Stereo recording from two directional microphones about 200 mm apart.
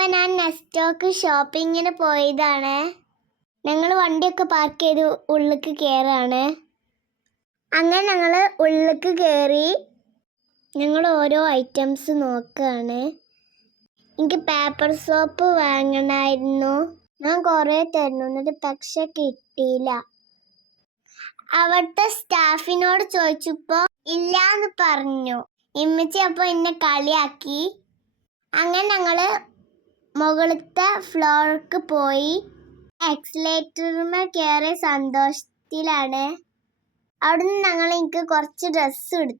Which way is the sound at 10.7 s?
25° right (ahead or behind).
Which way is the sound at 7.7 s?
10° right (ahead or behind).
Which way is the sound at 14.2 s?
25° right (ahead or behind).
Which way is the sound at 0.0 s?
25° right (ahead or behind).